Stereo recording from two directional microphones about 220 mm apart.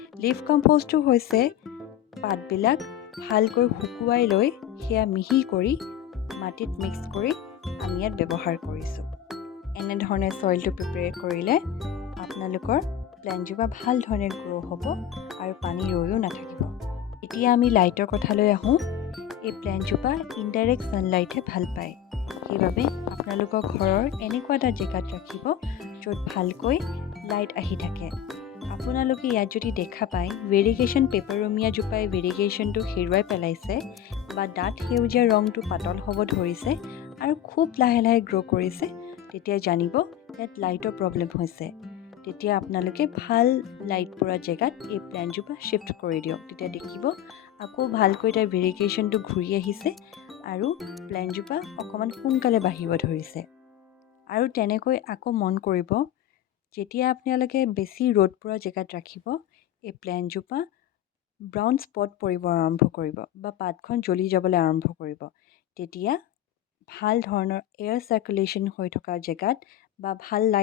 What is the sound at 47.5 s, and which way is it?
Speech, 45° left (ahead or behind).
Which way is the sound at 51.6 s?
Centre (ahead or behind).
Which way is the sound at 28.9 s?
40° left (ahead or behind).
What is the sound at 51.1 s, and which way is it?
Speech, 45° left (ahead or behind).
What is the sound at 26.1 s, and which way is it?
Speech, 40° left (ahead or behind).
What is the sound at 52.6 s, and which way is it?
Speech, 45° left (ahead or behind).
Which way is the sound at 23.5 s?
45° left (ahead or behind).